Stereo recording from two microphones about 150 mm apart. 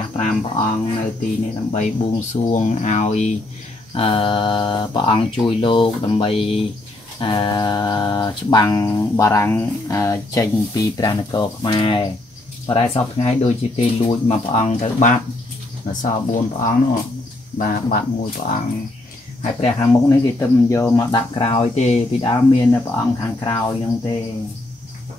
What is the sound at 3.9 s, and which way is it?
Speech, 35° left (ahead or behind).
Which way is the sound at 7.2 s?
35° left (ahead or behind).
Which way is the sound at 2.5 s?
50° left (ahead or behind).